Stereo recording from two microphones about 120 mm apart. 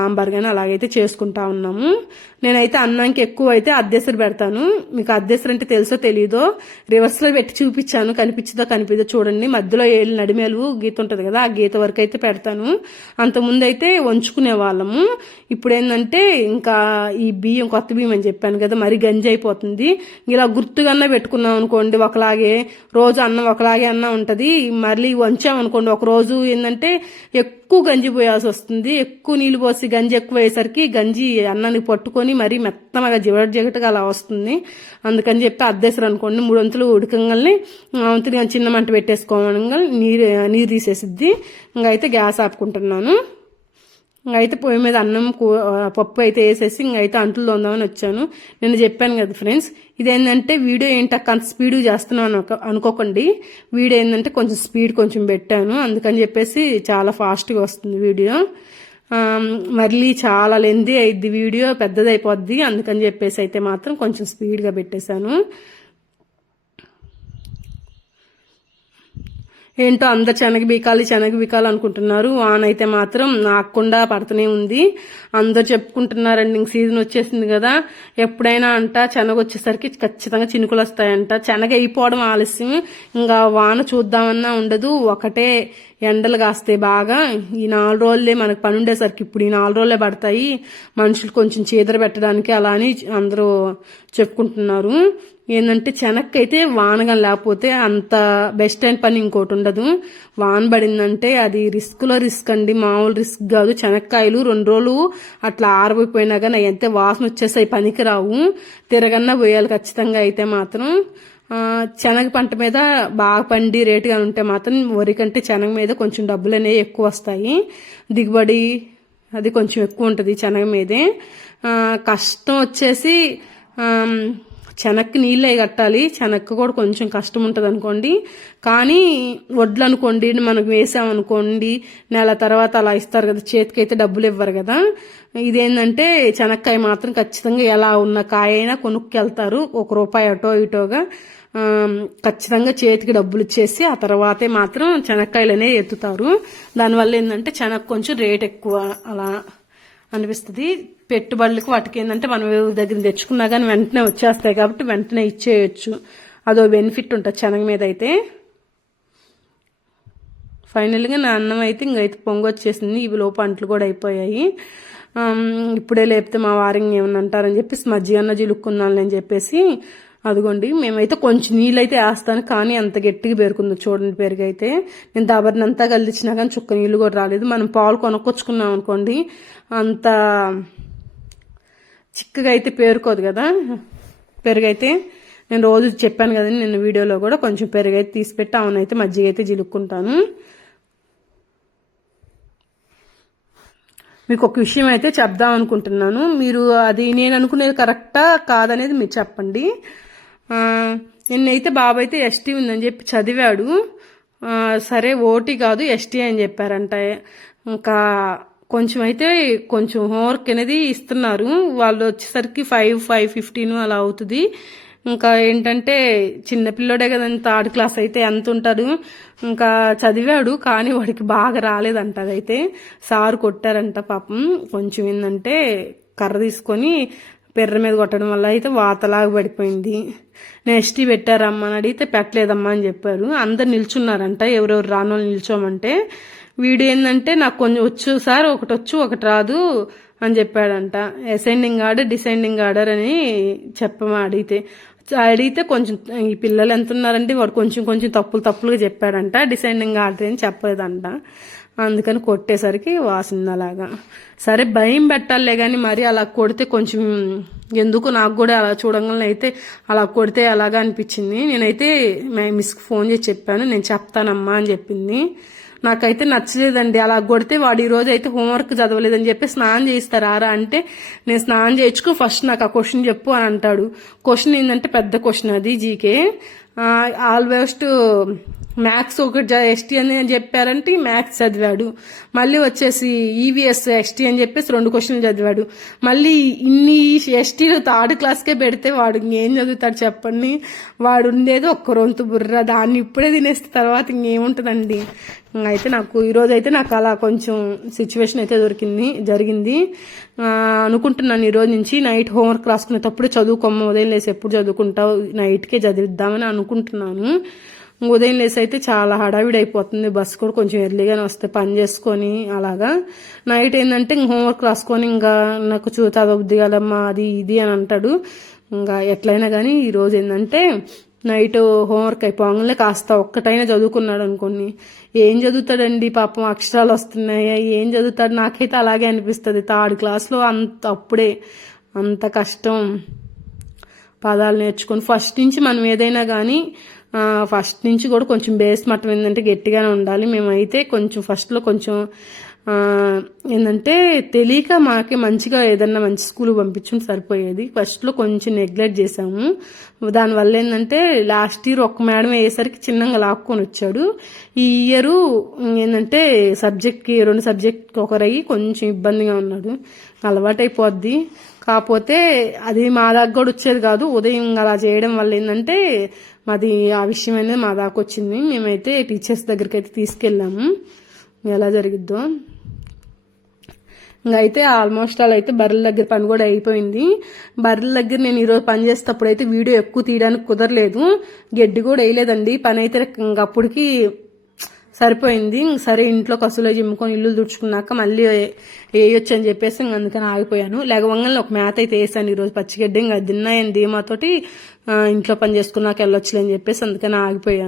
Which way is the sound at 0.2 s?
25° left (ahead or behind).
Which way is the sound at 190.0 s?
15° left (ahead or behind).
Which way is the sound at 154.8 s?
5° left (ahead or behind).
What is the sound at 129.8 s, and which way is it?
A woman's voice, 5° left (ahead or behind).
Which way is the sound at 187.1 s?
25° left (ahead or behind).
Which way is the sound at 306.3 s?
5° left (ahead or behind).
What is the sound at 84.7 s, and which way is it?
Speech, 15° left (ahead or behind).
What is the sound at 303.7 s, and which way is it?
Speech, 10° left (ahead or behind).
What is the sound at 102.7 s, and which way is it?
Speech, 10° left (ahead or behind).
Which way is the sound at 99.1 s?
15° left (ahead or behind).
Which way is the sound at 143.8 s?
35° left (ahead or behind).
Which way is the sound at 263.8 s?
30° left (ahead or behind).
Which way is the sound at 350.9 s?
20° left (ahead or behind).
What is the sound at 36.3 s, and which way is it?
A man's voice, 5° left (ahead or behind).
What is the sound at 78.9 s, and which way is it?
A woman's voice, 15° left (ahead or behind).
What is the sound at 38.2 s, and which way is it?
Speech, 20° left (ahead or behind).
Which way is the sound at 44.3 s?
25° left (ahead or behind).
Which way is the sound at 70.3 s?
25° left (ahead or behind).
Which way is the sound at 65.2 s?
10° left (ahead or behind).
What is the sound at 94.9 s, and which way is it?
Speech, 5° left (ahead or behind).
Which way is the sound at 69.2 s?
25° left (ahead or behind).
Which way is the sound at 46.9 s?
25° left (ahead or behind).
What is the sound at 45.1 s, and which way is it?
A man's voice, 5° left (ahead or behind).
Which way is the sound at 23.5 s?
25° left (ahead or behind).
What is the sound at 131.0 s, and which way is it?
A woman's voice, 10° left (ahead or behind).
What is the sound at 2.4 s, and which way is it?
A man's voice, 25° left (ahead or behind).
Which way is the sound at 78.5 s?
Centre (ahead or behind).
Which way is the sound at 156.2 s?
15° left (ahead or behind).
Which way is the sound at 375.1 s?
40° left (ahead or behind).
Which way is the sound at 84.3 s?
5° left (ahead or behind).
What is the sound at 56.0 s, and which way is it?
A woman's voice, 20° left (ahead or behind).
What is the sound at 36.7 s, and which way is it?
Speech, 20° left (ahead or behind).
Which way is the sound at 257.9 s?
25° left (ahead or behind).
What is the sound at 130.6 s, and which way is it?
A woman's voice, 20° left (ahead or behind).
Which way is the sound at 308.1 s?
15° left (ahead or behind).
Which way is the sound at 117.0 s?
25° left (ahead or behind).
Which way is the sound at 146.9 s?
Centre (ahead or behind).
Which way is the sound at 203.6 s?
Centre (ahead or behind).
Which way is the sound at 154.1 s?
15° left (ahead or behind).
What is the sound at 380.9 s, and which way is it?
A woman's voice, 5° left (ahead or behind).